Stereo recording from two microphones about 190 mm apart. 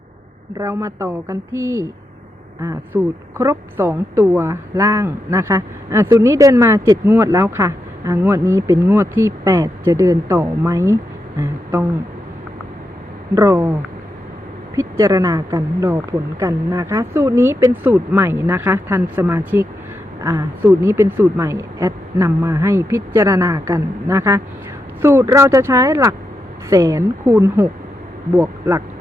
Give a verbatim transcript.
เรามาต่อกันที่สูตรครบสองตัวล่างนะคะสูตรนี้เดินมาเจ็ดงวดแล้วค่ะงวดนี้เป็นงวดที่แปดจะเดินต่อไหมต้องรอพิจารณากันรอผลกันนะคะสูตรนี้เป็นสูตรใหม่นะคะท่านสมาชิกสูตรนี้เป็นสูตรใหม่แอดนำมาให้พิจารณากันนะคะสูตรเราจะใช้หลักแสนคูณหกบวกหลัก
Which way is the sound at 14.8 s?
15° right (ahead or behind).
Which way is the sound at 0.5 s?
15° right (ahead or behind).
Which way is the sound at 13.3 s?
15° right (ahead or behind).